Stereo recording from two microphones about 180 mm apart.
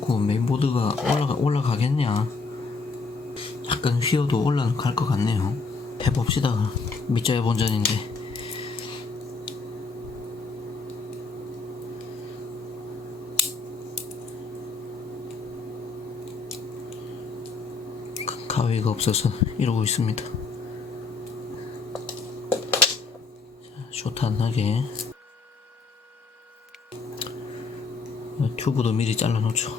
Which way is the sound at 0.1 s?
30° left (ahead or behind).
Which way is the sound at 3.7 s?
30° left (ahead or behind).